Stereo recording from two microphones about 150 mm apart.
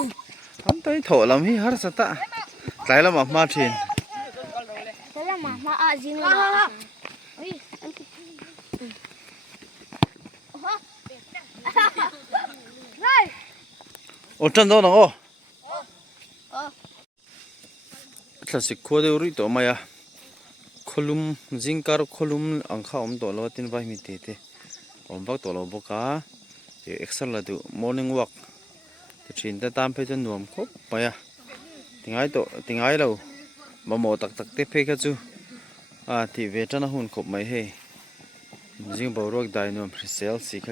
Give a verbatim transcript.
hắn tới thổ làm hi hết sao ta tại là mà ma thìn tại là mà ma à gì nữa ô chân đó nó ô thật sự khó để uri tổ mày à kolum zingkar kolum ang kha om to lo tin vai mi te te om bak to lo boka e excel la du morning walk te thin ta tam phe chen nuam khop maya tingai to tingai lo ma mo tak tak te phe kha chu a ti ve tana hun khop mai he jing bo rok dai nuam sel si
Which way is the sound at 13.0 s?
65° left (ahead or behind).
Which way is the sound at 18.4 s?
5° left (ahead or behind).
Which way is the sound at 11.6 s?
60° right (ahead or behind).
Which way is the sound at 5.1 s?
35° right (ahead or behind).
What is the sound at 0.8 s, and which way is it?
Speech, 5° left (ahead or behind).